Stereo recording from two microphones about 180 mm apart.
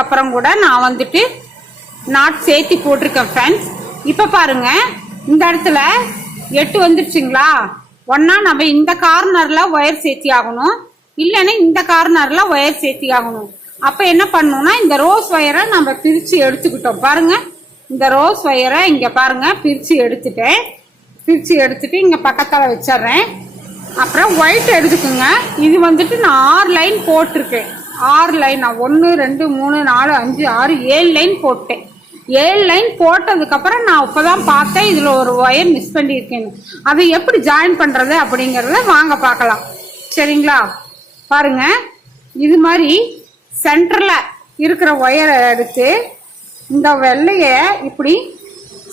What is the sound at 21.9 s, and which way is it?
A woman's voice, 5° left (ahead or behind).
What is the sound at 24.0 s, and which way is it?
A woman's voice, 5° right (ahead or behind).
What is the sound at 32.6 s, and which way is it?
A woman's voice, 10° right (ahead or behind).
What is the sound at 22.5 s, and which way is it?
A woman's voice, 20° left (ahead or behind).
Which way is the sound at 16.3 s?
10° right (ahead or behind).